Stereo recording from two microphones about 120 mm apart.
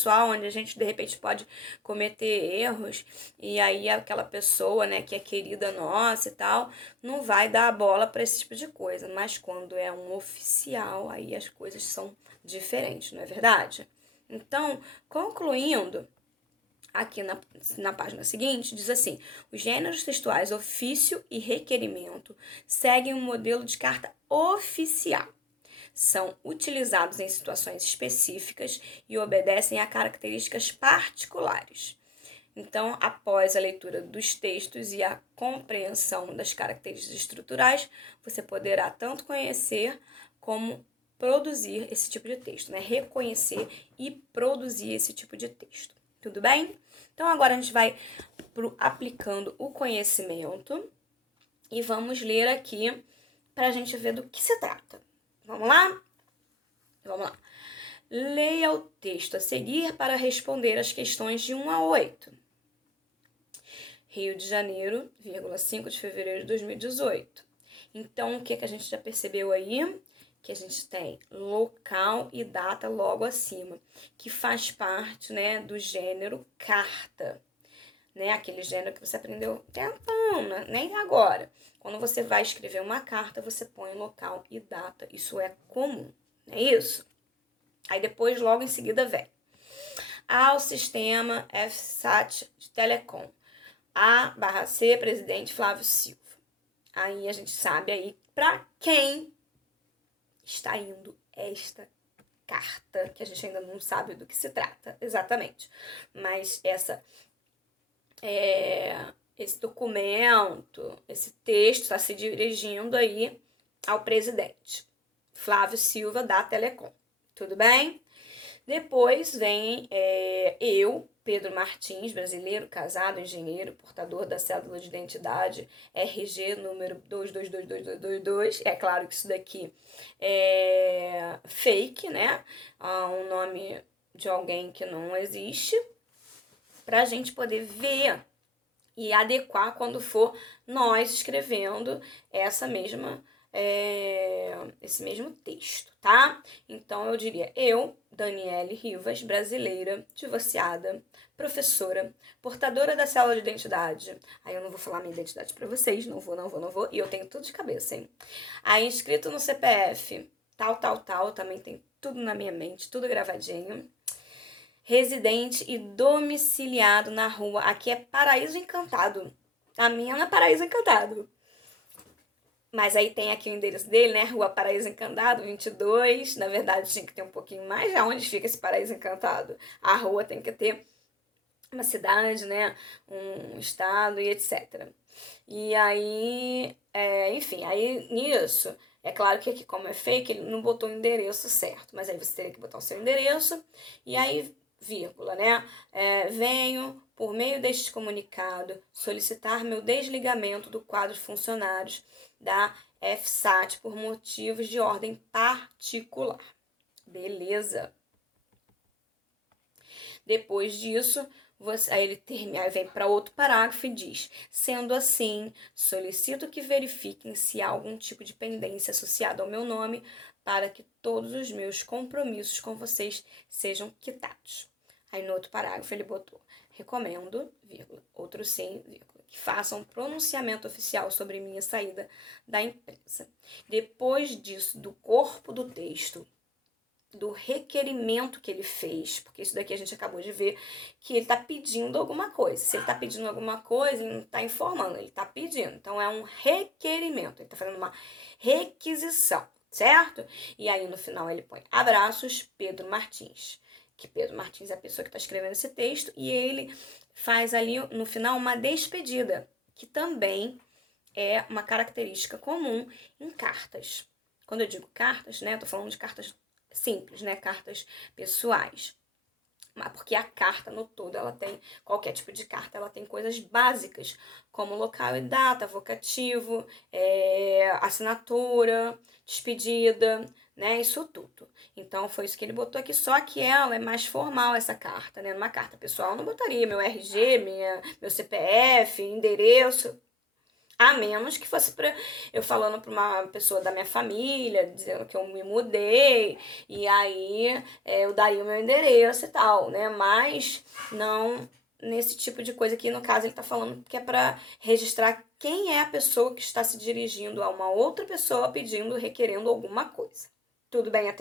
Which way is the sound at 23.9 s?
45° right (ahead or behind).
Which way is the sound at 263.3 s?
40° right (ahead or behind).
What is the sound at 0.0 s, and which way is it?
Speech, 45° right (ahead or behind).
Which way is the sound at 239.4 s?
40° right (ahead or behind).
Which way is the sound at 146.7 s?
40° right (ahead or behind).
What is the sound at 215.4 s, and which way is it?
Speech, 45° right (ahead or behind).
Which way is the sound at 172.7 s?
40° right (ahead or behind).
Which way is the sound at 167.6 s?
40° right (ahead or behind).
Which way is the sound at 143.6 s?
40° right (ahead or behind).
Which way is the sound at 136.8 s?
45° right (ahead or behind).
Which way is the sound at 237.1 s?
40° right (ahead or behind).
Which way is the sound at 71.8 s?
45° right (ahead or behind).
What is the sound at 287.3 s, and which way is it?
A woman's voice, 40° right (ahead or behind).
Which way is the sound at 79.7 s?
35° right (ahead or behind).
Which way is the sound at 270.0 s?
40° right (ahead or behind).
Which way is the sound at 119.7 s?
45° right (ahead or behind).